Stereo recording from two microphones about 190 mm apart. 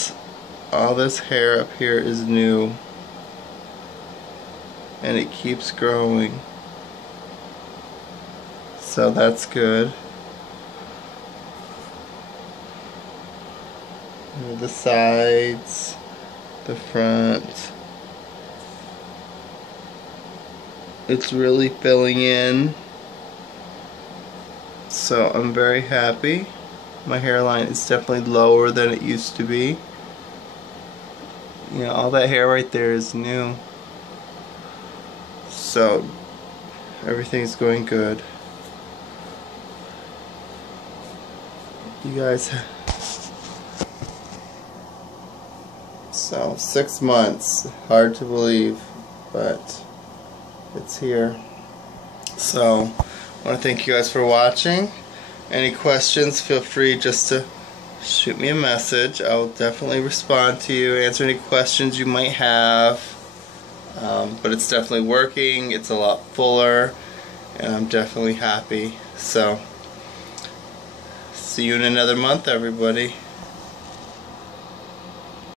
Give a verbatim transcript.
all this hair up here is new, and it keeps growing, so that's good. And the sides, the front, it's really filling in, so I'm very happy. My hairline is definitely lower than it used to be. You know, all that hair right there is new, so everything's going good. You guys, so six months, hard to believe, but it's here. So I want to thank you guys for watching. Any questions, feel free just to shoot me a message. I'll definitely respond to you, answer any questions you might have. Um, but it's definitely working, it's a lot fuller, and I'm definitely happy. So, see you in another month, everybody.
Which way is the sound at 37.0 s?
35° left (ahead or behind).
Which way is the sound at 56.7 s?
35° left (ahead or behind).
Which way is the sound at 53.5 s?
35° left (ahead or behind).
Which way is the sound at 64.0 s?
40° left (ahead or behind).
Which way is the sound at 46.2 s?
35° left (ahead or behind).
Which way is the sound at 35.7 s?
40° left (ahead or behind).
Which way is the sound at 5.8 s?
40° left (ahead or behind).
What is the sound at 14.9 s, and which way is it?
Speech, 15° left (ahead or behind).